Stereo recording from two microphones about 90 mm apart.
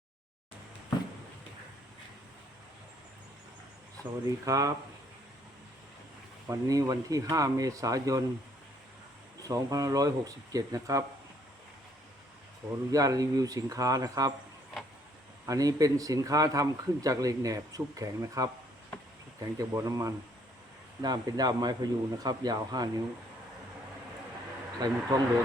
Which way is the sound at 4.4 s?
40° right (ahead or behind).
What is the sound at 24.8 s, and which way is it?
Speech, 45° right (ahead or behind).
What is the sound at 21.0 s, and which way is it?
Speech, 50° right (ahead or behind).